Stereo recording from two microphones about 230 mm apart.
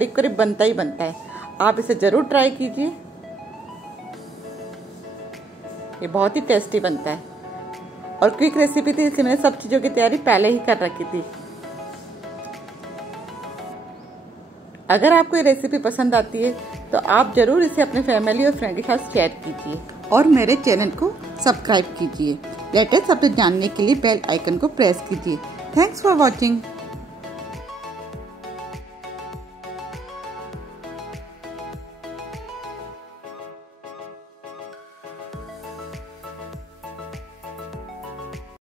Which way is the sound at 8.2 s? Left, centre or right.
Centre.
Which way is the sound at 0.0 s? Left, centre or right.
Centre.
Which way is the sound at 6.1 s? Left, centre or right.
Centre.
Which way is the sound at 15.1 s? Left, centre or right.
Centre.